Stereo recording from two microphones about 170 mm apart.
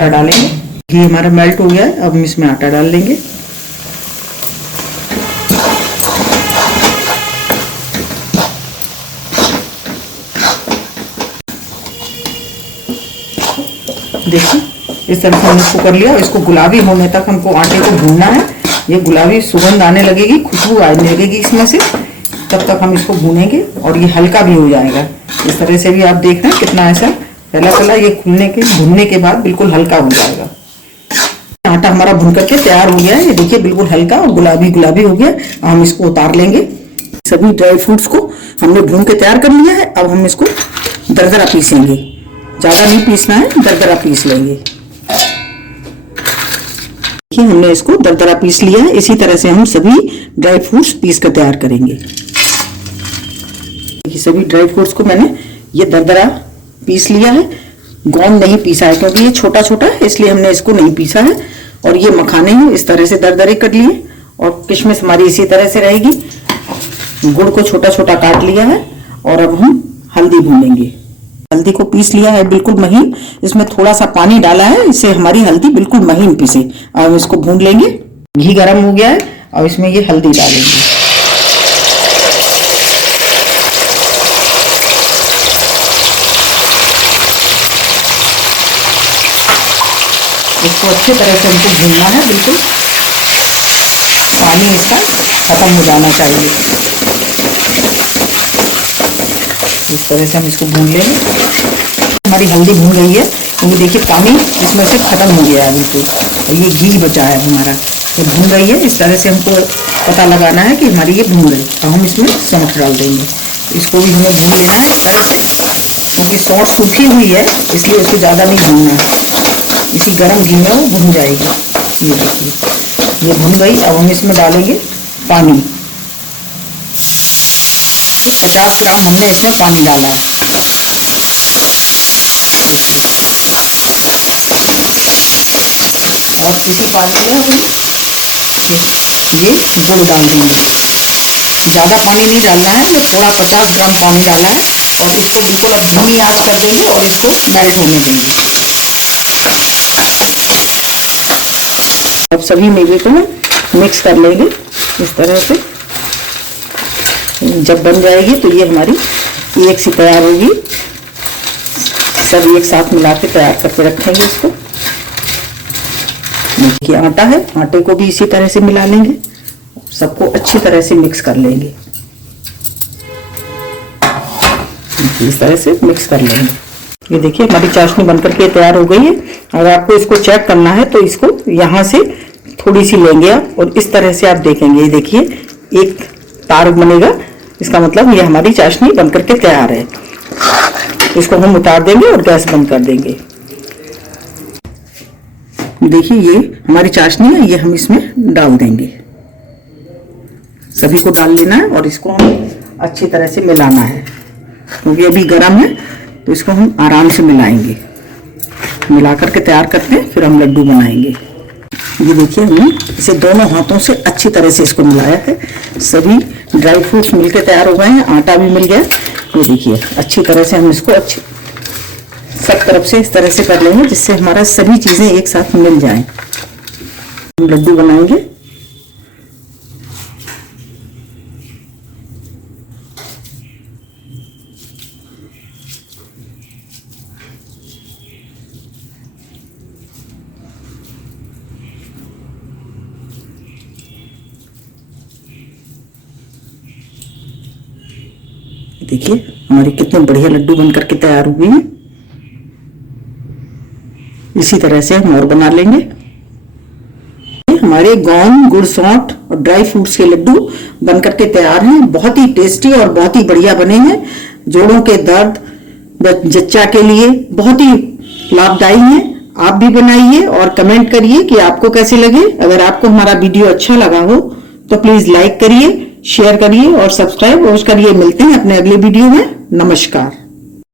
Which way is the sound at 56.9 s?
50° right (ahead or behind).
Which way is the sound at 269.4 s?
50° right (ahead or behind).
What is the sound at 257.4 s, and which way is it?
A man's voice, 50° right (ahead or behind).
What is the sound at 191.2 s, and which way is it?
Speech, centre (ahead or behind).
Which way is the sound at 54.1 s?
55° right (ahead or behind).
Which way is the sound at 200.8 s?
70° right (ahead or behind).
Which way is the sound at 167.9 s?
50° right (ahead or behind).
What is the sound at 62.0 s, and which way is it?
Speech, 60° right (ahead or behind).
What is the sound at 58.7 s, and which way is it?
Speech, 45° right (ahead or behind).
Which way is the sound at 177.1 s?
Centre (ahead or behind).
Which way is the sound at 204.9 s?
70° right (ahead or behind).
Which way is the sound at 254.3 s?
70° right (ahead or behind).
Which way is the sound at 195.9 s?
60° right (ahead or behind).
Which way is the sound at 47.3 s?
50° right (ahead or behind).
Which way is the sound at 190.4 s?
5° right (ahead or behind).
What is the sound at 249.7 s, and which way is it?
Speech, 65° right (ahead or behind).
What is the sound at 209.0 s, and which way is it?
Speech, 60° right (ahead or behind).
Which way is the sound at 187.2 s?
Centre (ahead or behind).